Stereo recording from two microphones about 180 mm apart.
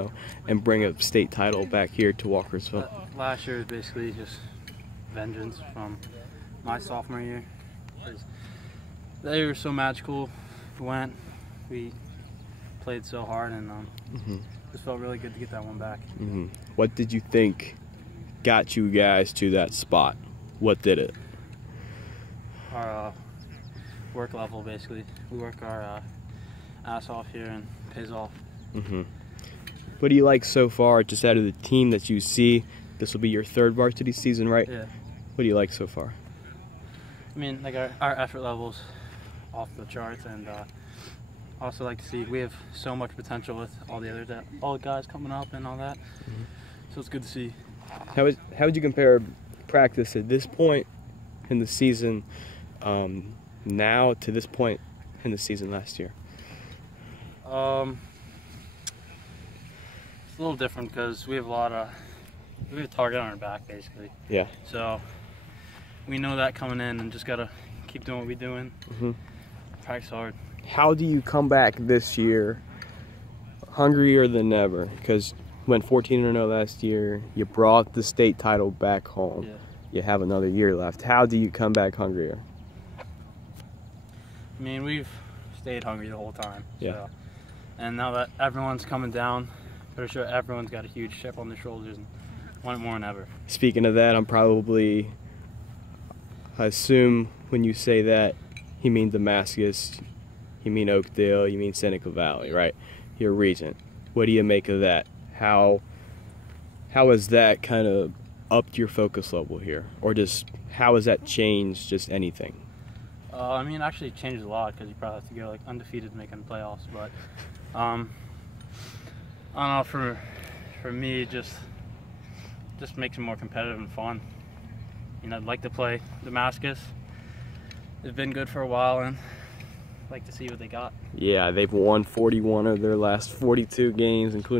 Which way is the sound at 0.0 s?
50° left (ahead or behind).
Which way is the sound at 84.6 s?
Centre (ahead or behind).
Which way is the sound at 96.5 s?
50° left (ahead or behind).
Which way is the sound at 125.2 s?
5° right (ahead or behind).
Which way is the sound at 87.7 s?
Centre (ahead or behind).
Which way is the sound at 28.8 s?
50° left (ahead or behind).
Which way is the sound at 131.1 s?
25° left (ahead or behind).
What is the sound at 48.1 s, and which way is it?
Speech, 50° left (ahead or behind).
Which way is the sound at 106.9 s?
50° left (ahead or behind).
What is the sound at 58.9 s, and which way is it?
Vehicle, 5° right (ahead or behind).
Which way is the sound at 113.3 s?
5° right (ahead or behind).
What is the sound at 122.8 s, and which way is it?
Speech, 5° right (ahead or behind).